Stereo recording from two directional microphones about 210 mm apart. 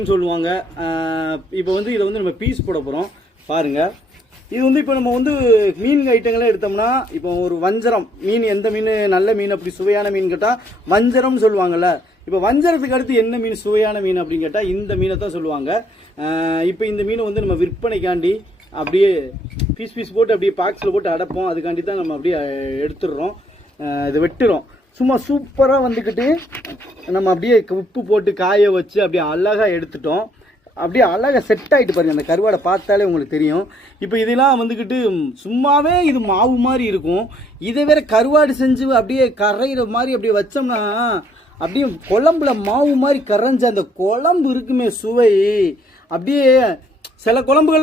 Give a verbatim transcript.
சொல்லுவாங்க. இப்போ வந்து இதை வந்து நம்ம பீஸ் போட போகிறோம் பாருங்கள். இது வந்து இப்போ நம்ம வந்து மீன் ஐட்டங்களே எடுத்தோம்னா இப்போ ஒரு வஞ்சரம் மீன், எந்த மீன் நல்ல மீன் அப்படி சுவையான மீன் கேட்டால் வஞ்சரம்னு சொல்லுவாங்கல்ல. இப்போ வஞ்சரத்துக்கு அடுத்து என்ன மீன் சுவையான மீன் அப்படின்னு கேட்டால் இந்த மீனை தான் சொல்லுவாங்க. இப்போ இந்த மீனை வந்து நம்ம விற்பனைக்காண்டி அப்படியே பீஸ் பீஸ் போட்டு அப்படியே பாக்ஸில் போட்டு அடைப்போம். அதுக்காண்டி தான் நம்ம அப்படியே எடுத்துடுறோம், இது வெட்டுறோம். சும்மா சூப்பராக வந்துக்கிட்டு நம்ம அப்படியே உப்பு போட்டு காய வச்சு அப்படியே அழகாக எடுத்துட்டோம். அப்படியே அழகாக செட் ஆகிட்டு பாருங்கள், அந்த கருவாடை பார்த்தாலே உங்களுக்கு தெரியும். இப்போ இதெல்லாம் வந்துக்கிட்டு சும்மாவே இது மாவு மாதிரி இருக்கும். இதை வேற கருவாடு செஞ்சு அப்படியே கரைகிற மாதிரி அப்படியே வச்சோம்னா அப்படியே குழம்புல மாவு மாதிரி கரைஞ்ச அந்த குழம்பு இருக்குமே சுவை. அப்படியே சில குழம்புகள்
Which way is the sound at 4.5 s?
40° left (ahead or behind).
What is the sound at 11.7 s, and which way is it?
A man's voice, 50° left (ahead or behind).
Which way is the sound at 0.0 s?
25° left (ahead or behind).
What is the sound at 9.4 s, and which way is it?
A man's voice, 10° right (ahead or behind).